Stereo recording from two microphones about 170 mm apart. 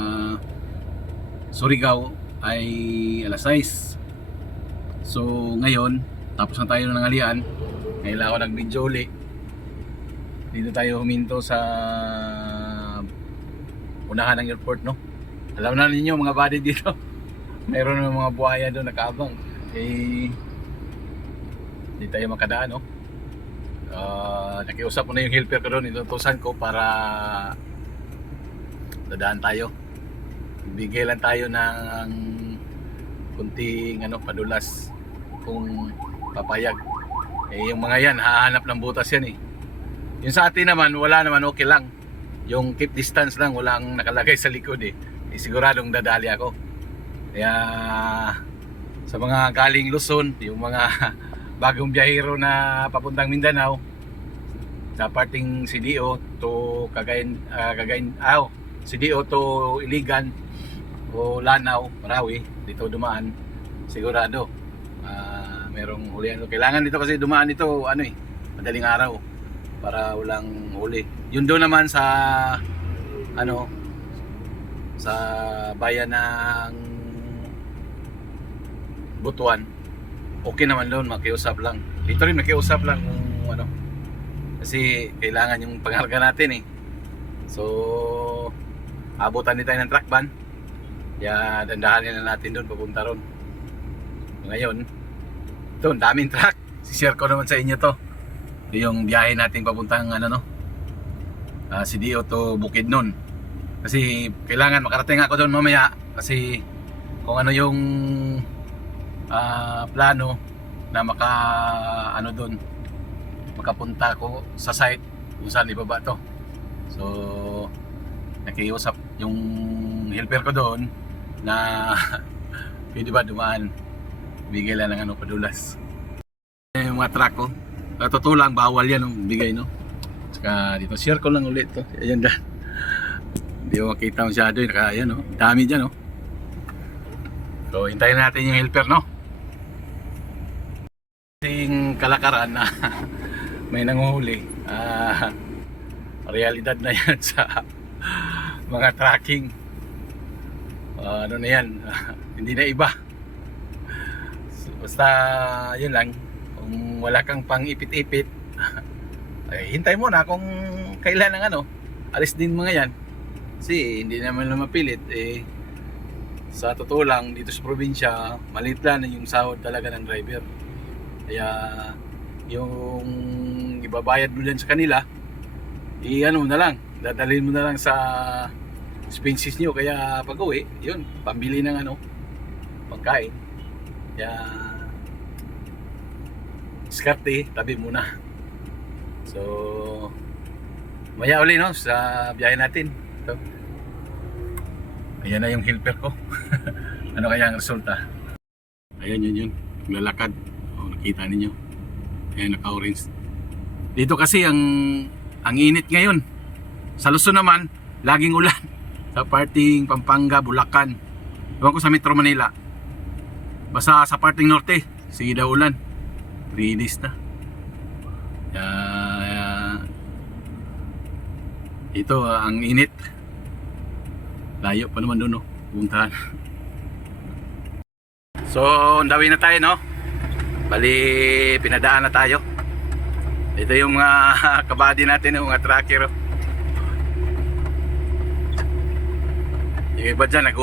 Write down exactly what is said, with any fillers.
uh, Surigao ay alas sais. So ngayon tapos na tayo ng halian. Ngayon lang ako nag-video uli. Dito tayo huminto sa unahan ng airport, no? Alam na ninyo mga buddy dito. Mayroon ng mga buhaya doon nakaabang. Eh, hindi tayo makadaan, no? Uh, nakiusap ko na yung helper ko doon, inutusan ko para dadaan tayo. Bigay lang tayo ng kunting ano, padulas kung papayag. Eh, yung mga yan, hahanap ng butas yan eh. Yung sa atin naman, wala naman, okay lang. Yung keep distance lang, walang nakalagay sa likod eh. Eh siguradong dadali ako. Kaya sa mga galing Luzon, yung mga bagong biyahero na papuntang Mindanao, sa parting C D O to Cagayan, uh, Cagayan, ah, C D O to Iligan o Lanao, Marawi, dito dumaan, sigurado uh, merong hulihan. Kailangan dito kasi dumaan dito, ano eh, madaling araw para walang huli. Yun doon naman sa ano, sa bayan ng Butuan, okay naman doon, makiusap lang. Dito rin makiusap lang kung ano, kasi kailangan yung pangharga natin eh. So abutan din tayo ng truck van, kaya dandahanin na natin doon papunta ron. Ngayon doon daming truck, si-share ko naman sa inyo to. Yung biyahe natin papuntang ano no, uh, C D O to Bukidnon. Kasi kailangan makarating ako doon mamaya, kasi kung ano yung uh, plano na maka ano doon, makapunta ko sa site kung saan ibaba to. So nakiusap yung helper ko doon na pwede ba dumaan, bigay lang ng ano, padulas. Yung mga truck ko, totoo lang, bawal yan ng bigay, no? Saka dito, share ko lang ulit to. Ayan dyan. Hindi ko makita masyado yun. Kaya ayan, no? Dami dyan, no? So, hintayin natin yung helper, no? Yung kalakaran na may nanguhuli. Ah, realidad na yan sa mga tracking. Uh, ano na yan? Hindi na iba. So, basta, yun lang. Kung wala kang pang ipit-ipit, ay hintay mo na kung kailan ng ano, alis din mga yan. Kasi hindi naman na mapilit eh. Sa totoo lang, dito sa probinsya, maliit lang yung sahod talaga ng driver. Kaya yung ibabayad mo dyan sa kanila, i-ano na lang, dadalhin mo na lang sa expenses nyo. Kaya pag uwi, yun, pambili ng ano, pagkain. Kaya diskarte, tabi muna. So maya uli, no, sa biyahe natin. So, ayan na yung helper ko. Ano kaya ang resulta? Ayan yun yun, lalakad. O, nakita ninyo. Ayan, naka-orange. Dito kasi ang ang init ngayon. Sa Luzon naman, laging ulan. Sa parting Pampanga, Bulacan, ewan ko sa Metro Manila. Basta sa parting norte, sige daw ulan. three days na. Uh, ito uh, ang init. Layo pa naman doon, no? Puntahan. So, undawin na tayo, no? Bali, pinadaan na tayo. Ito yung mga uh, kabady natin, yung mga tracker. Yung iba dyan, nag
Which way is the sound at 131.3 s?
45° left (ahead or behind).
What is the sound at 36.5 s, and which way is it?
Speech, 10° left (ahead or behind).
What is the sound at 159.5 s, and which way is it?
Speech, 5° left (ahead or behind).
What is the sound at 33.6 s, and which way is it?
Speech, 10° left (ahead or behind).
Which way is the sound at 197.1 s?
Centre (ahead or behind).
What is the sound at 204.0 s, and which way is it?
Speech, centre (ahead or behind).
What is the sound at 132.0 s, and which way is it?
Speech, 30° left (ahead or behind).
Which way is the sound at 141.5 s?
5° left (ahead or behind).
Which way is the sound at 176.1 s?
Centre (ahead or behind).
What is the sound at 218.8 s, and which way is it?
Mantra, 5° left (ahead or behind).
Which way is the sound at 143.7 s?
10° left (ahead or behind).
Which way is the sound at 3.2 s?
10° left (ahead or behind).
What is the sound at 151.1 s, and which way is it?
Speech, 5° left (ahead or behind).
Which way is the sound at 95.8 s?
5° left (ahead or behind).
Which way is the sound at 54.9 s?
10° left (ahead or behind).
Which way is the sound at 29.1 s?
5° left (ahead or behind).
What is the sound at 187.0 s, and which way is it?
Speech, 5° left (ahead or behind).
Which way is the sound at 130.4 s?
25° left (ahead or behind).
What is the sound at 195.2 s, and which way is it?
A man's voice, 20° left (ahead or behind).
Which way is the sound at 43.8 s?
5° left (ahead or behind).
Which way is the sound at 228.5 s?
5° left (ahead or behind).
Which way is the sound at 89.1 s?
10° left (ahead or behind).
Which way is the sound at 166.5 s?
Centre (ahead or behind).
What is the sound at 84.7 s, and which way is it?
Speech, 5° left (ahead or behind).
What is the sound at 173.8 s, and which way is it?
Speech, 5° left (ahead or behind).